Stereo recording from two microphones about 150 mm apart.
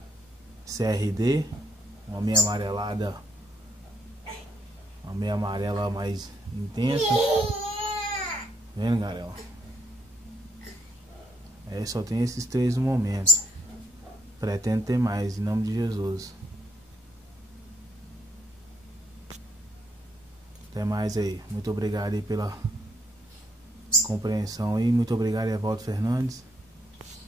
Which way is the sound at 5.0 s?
30° right (ahead or behind).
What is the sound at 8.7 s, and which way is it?
Speech, 30° right (ahead or behind).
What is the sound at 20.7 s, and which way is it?
Speech, 25° right (ahead or behind).